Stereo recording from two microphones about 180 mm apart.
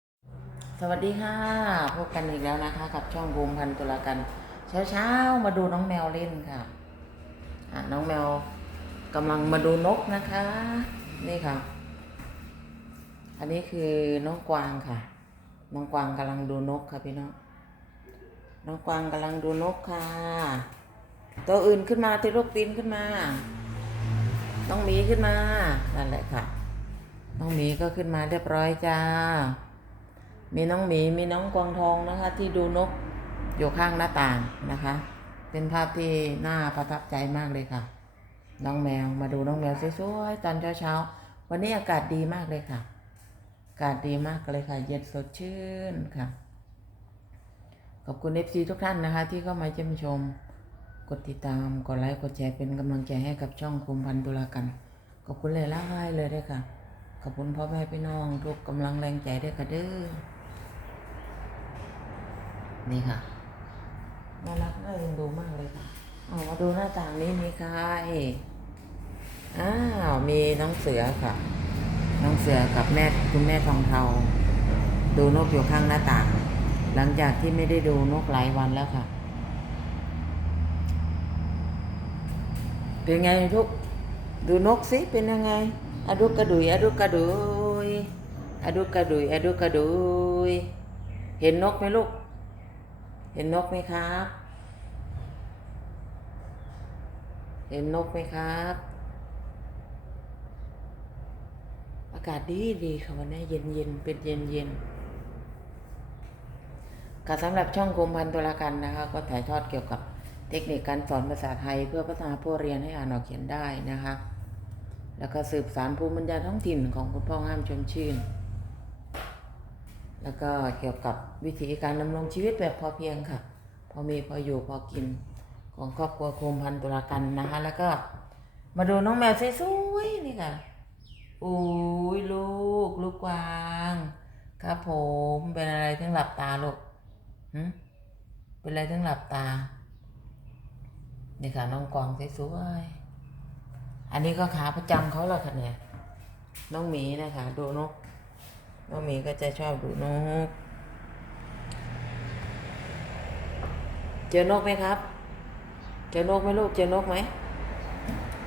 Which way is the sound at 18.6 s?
15° right (ahead or behind).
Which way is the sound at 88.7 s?
5° right (ahead or behind).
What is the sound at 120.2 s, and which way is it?
A woman's voice, 10° right (ahead or behind).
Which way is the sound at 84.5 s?
15° right (ahead or behind).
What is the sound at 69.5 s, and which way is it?
Speech, 10° right (ahead or behind).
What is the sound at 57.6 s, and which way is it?
A woman's voice, 20° right (ahead or behind).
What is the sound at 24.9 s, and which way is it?
Speech, 10° right (ahead or behind).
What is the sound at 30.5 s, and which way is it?
A woman's voice, 20° right (ahead or behind).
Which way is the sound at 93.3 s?
15° right (ahead or behind).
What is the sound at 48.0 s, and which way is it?
A woman's voice, 5° right (ahead or behind).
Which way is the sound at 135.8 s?
Centre (ahead or behind).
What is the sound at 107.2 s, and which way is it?
A woman's voice, 5° right (ahead or behind).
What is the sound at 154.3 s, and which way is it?
Speech, 5° right (ahead or behind).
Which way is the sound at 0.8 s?
5° right (ahead or behind).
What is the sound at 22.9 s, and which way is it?
Speech, 10° right (ahead or behind).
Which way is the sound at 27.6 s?
10° right (ahead or behind).